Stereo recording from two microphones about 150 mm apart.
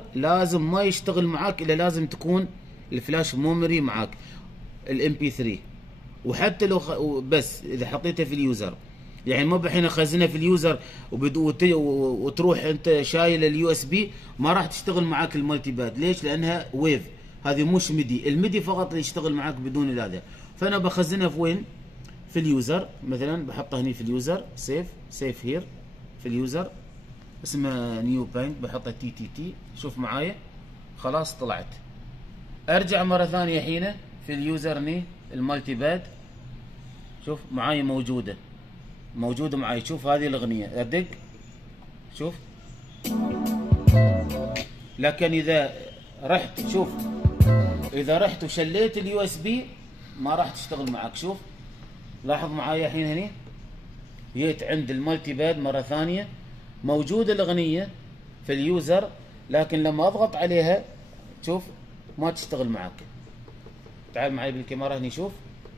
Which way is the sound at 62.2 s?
20° right (ahead or behind).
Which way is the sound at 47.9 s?
40° right (ahead or behind).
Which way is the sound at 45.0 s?
5° right (ahead or behind).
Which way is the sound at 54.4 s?
10° right (ahead or behind).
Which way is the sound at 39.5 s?
20° right (ahead or behind).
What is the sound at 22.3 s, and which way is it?
A man's voice, 10° right (ahead or behind).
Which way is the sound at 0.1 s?
20° right (ahead or behind).